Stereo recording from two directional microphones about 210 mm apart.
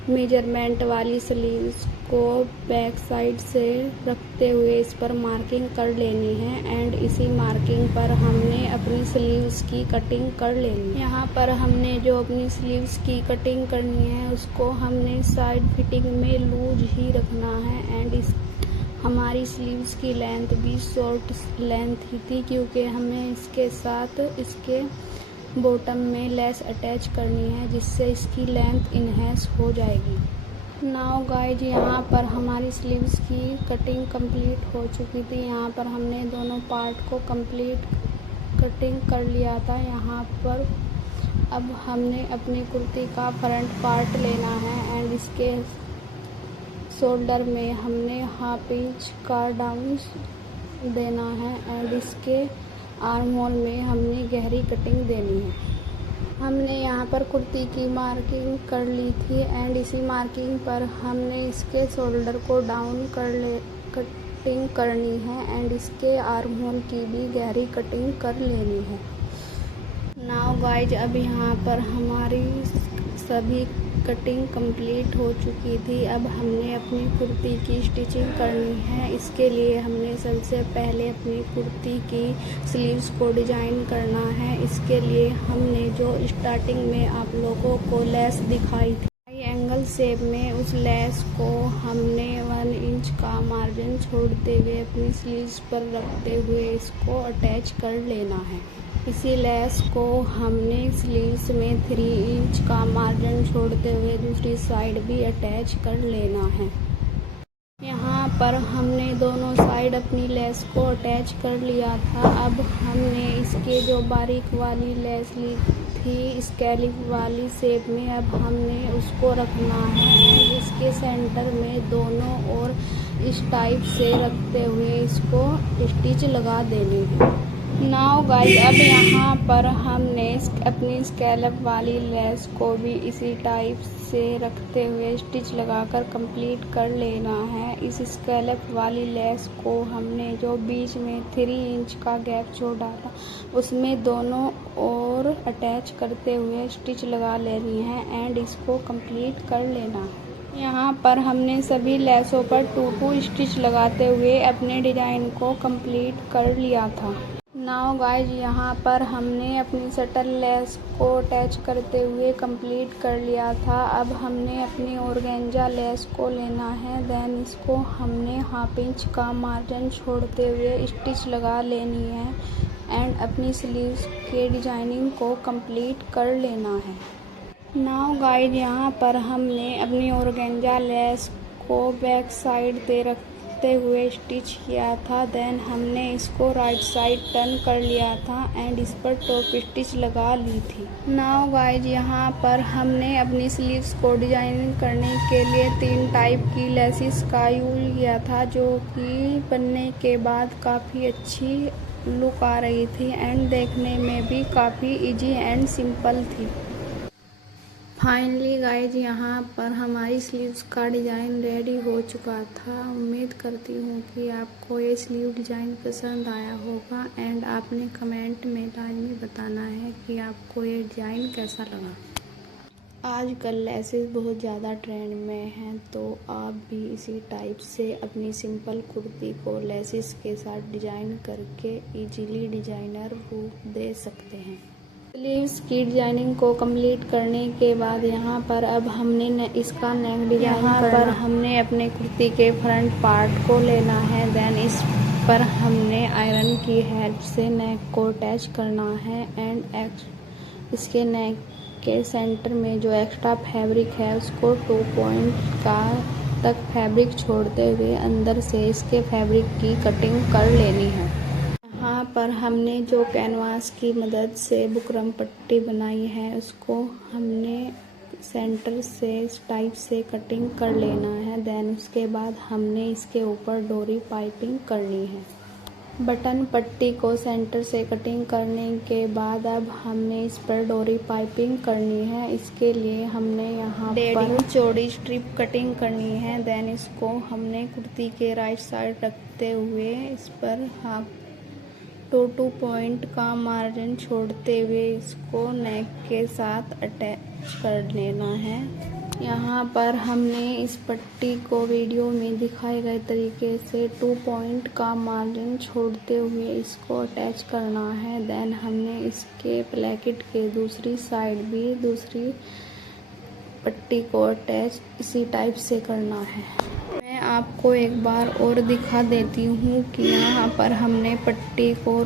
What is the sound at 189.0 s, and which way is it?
A woman's voice, 30° right (ahead or behind).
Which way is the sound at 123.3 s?
25° right (ahead or behind).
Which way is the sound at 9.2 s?
30° right (ahead or behind).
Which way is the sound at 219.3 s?
55° right (ahead or behind).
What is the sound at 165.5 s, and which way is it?
Speech, 20° right (ahead or behind).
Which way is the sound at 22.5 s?
25° right (ahead or behind).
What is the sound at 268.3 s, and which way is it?
A woman's voice, 30° right (ahead or behind).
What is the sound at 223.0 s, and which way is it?
A woman's voice, 30° right (ahead or behind).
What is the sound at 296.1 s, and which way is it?
Speech, 30° right (ahead or behind).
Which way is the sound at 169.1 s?
20° right (ahead or behind).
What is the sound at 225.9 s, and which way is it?
A woman's voice, 30° right (ahead or behind).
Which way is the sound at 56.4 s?
20° right (ahead or behind).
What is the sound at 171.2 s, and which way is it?
Speech, 20° right (ahead or behind).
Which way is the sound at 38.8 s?
25° right (ahead or behind).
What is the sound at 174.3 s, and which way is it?
Speech, 20° right (ahead or behind).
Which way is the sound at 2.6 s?
25° right (ahead or behind).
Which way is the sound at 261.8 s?
30° right (ahead or behind).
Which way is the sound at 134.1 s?
25° right (ahead or behind).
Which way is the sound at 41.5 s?
25° right (ahead or behind).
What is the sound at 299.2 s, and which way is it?
Speech, 25° right (ahead or behind).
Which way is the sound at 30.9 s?
25° right (ahead or behind).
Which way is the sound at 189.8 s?
30° right (ahead or behind).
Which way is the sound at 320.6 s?
45° right (ahead or behind).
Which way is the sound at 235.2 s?
25° right (ahead or behind).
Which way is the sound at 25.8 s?
25° right (ahead or behind).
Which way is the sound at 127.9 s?
25° right (ahead or behind).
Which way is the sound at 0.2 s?
25° right (ahead or behind).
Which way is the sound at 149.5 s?
25° right (ahead or behind).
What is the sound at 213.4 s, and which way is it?
Speech, 55° right (ahead or behind).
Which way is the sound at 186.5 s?
35° right (ahead or behind).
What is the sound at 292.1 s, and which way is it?
Speech, 30° right (ahead or behind).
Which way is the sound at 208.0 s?
55° right (ahead or behind).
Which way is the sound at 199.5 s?
40° right (ahead or behind).